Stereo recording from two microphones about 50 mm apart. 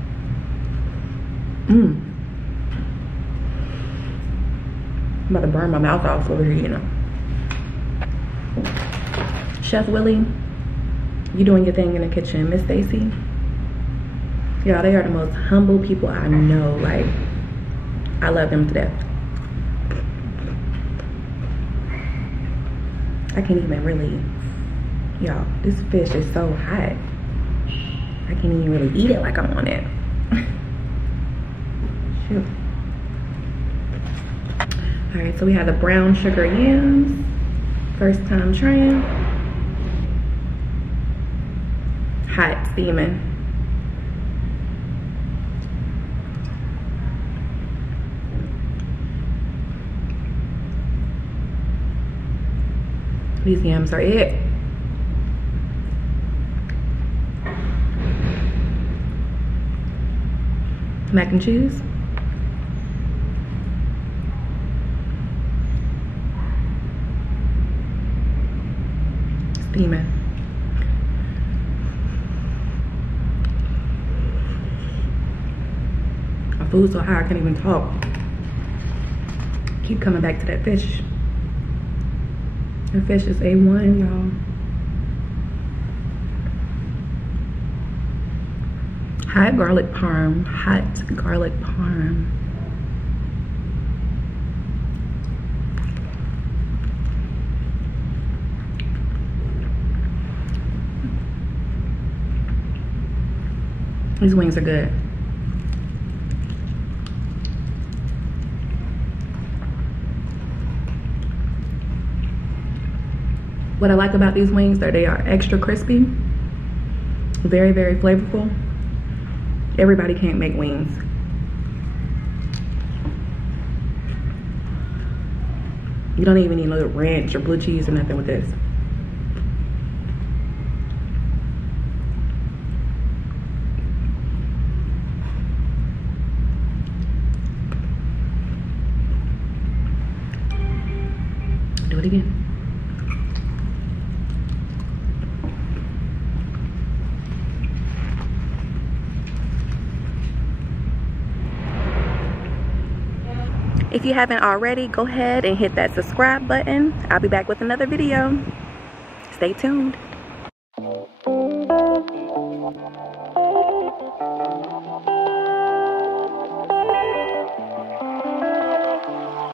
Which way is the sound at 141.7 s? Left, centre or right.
Left.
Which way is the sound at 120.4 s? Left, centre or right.
Left.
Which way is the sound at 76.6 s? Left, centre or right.
Left.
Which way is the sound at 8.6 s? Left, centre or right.
Right.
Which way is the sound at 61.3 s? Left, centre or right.
Left.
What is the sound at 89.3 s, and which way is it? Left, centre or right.
Speech, left.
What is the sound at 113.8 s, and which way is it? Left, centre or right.
A woman's voice, left.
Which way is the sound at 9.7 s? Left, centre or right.
Left.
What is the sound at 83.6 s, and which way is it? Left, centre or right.
A woman's voice, right.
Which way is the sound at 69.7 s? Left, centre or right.
Left.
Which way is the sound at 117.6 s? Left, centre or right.
Left.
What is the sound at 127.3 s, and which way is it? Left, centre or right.
Speech, left.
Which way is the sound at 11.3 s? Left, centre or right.
Left.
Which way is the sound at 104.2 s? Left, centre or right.
Left.